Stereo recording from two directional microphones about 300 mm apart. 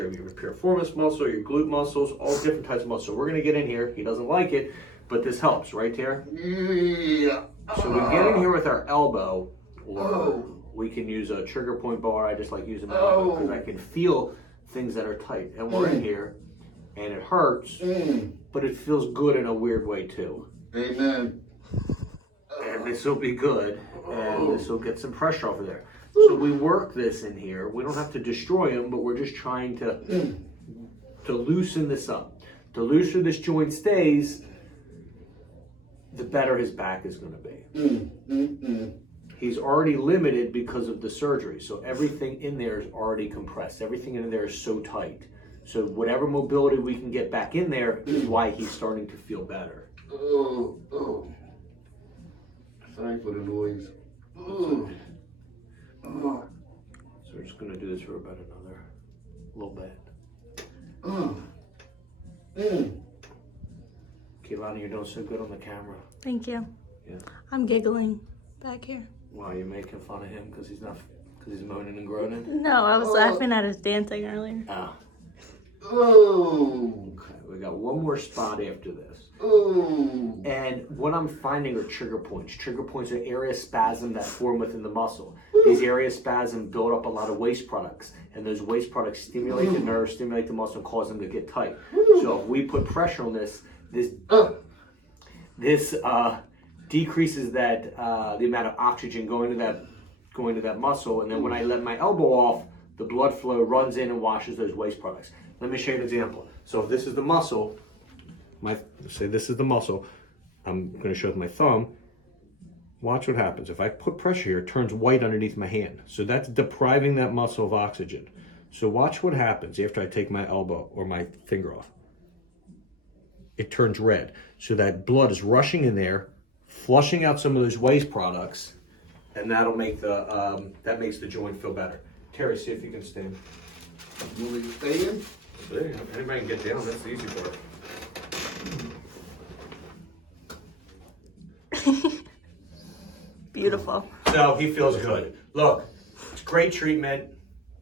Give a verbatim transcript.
your piriformis muscle, your glute muscles, all different types of muscles. So we're gonna get in here. He doesn't like it, but this helps, right, Tara? Yeah. So we get in here with our elbow, or oh. we can use a trigger point bar. I just like using my elbow because I can feel things that are tight. And we're mm. in here, and it hurts, mm. but it feels good in a weird way too. Amen. And this will be good, and this will get some pressure over there. So we work this in here. We don't have to destroy them, but we're just trying to mm. to loosen this up. The looser this joint stays, the better his back is going to be. Mm. Mm. Mm. He's already limited because of the surgery, so everything in there is already compressed. Everything in there is so tight. So whatever mobility we can get back in there is why he's starting to feel better. Oh, oh. Sorry for the noise. Oh. Oh. So we're just going to do this for about another little bit. Oh. Mm. Kehlani, you're doing so good on the camera. Thank you. Yeah. I'm giggling back here. Why, you're making fun of him because he's not, because he's moaning and groaning? No, I was oh. laughing at his dancing earlier. Ah. Oh. Okay, we got one more spot after this. Oh. And what I'm finding are trigger points. Trigger points are area spasm that form within the muscle. These area spasm build up a lot of waste products, and those waste products stimulate the nerves, stimulate the muscle, and cause them to get tight. So if we put pressure on this, this uh, this uh, decreases that uh, the amount of oxygen going to that going to that muscle, and then when I let my elbow off, the blood flow runs in and washes those waste products. Let me show you an example. So if this is the muscle, my say this is the muscle, I'm going to show with my thumb. Watch what happens. If I put pressure here, it turns white underneath my hand. So that's depriving that muscle of oxygen. So watch what happens after I take my elbow or my finger off. It turns red. So that blood is rushing in there, flushing out some of those waste products, and that'll make the um, that makes the joint feel better. Terry, see if you can stand. You want me to stay in? See, anybody can get down. That's the easy part. Beautiful. So he feels good. Look, it's great treatment.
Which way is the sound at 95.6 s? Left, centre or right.
Centre.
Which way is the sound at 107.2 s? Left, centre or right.
Centre.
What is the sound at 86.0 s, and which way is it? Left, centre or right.
A man's voice, centre.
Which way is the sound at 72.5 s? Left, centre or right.
Centre.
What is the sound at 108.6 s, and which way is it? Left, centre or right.
Speech, left.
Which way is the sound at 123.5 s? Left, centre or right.
Left.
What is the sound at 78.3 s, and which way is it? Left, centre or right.
Speech, centre.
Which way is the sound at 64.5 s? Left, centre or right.
Centre.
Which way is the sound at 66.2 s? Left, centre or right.
Centre.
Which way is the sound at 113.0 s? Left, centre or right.
Left.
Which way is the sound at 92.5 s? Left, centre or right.
Centre.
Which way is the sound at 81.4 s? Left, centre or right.
Centre.